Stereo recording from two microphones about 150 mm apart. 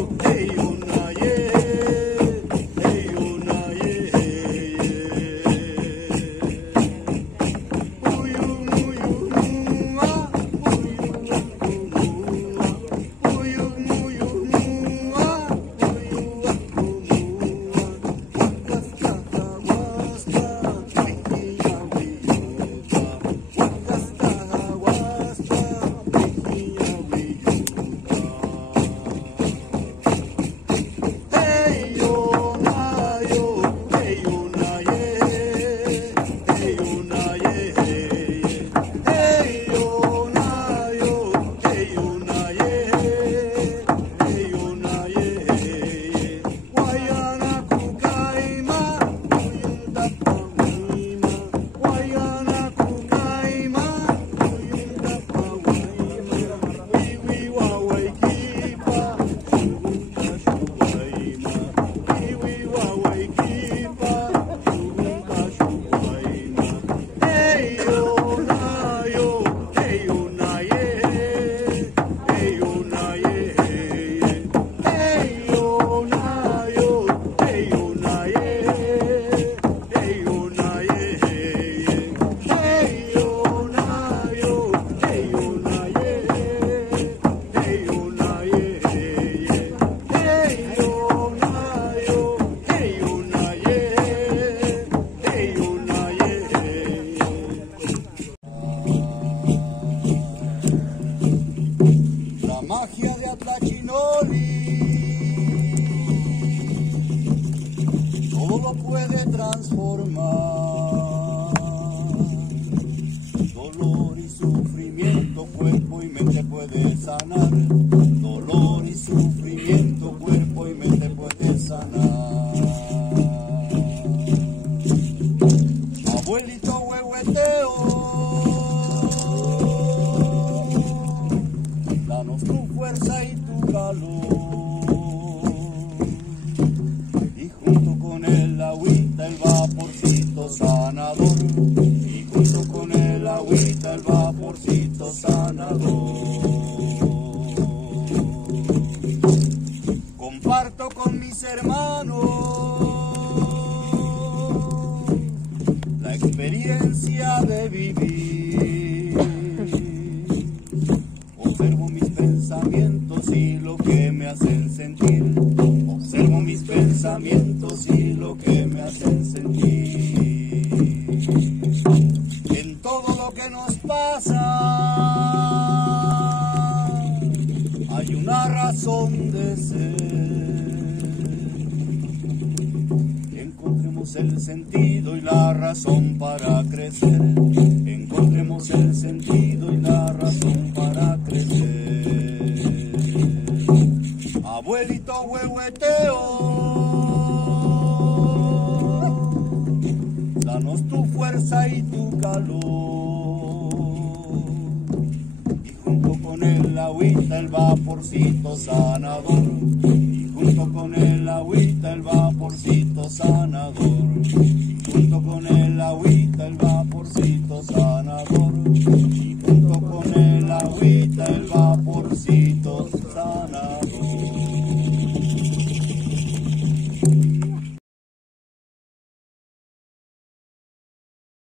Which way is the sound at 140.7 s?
40° right (ahead or behind).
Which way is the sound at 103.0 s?
25° right (ahead or behind).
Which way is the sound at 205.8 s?
25° right (ahead or behind).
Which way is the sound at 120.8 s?
30° right (ahead or behind).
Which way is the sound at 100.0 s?
40° right (ahead or behind).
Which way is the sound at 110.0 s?
30° right (ahead or behind).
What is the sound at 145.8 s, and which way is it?
Music, 15° right (ahead or behind).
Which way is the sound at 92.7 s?
15° right (ahead or behind).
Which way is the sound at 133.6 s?
35° right (ahead or behind).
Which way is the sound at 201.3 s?
25° right (ahead or behind).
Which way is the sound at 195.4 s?
35° right (ahead or behind).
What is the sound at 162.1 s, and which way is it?
Music, 25° right (ahead or behind).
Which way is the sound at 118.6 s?
20° right (ahead or behind).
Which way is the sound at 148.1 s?
20° right (ahead or behind).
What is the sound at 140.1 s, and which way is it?
Music, 15° right (ahead or behind).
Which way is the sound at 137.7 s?
25° right (ahead or behind).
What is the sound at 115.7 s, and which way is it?
Speech, 30° right (ahead or behind).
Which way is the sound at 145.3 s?
40° right (ahead or behind).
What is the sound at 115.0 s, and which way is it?
Music, 45° right (ahead or behind).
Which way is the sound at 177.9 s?
35° right (ahead or behind).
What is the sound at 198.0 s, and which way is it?
Music, 35° right (ahead or behind).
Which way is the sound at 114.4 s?
25° right (ahead or behind).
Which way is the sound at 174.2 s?
20° right (ahead or behind).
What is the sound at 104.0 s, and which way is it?
Music, 20° right (ahead or behind).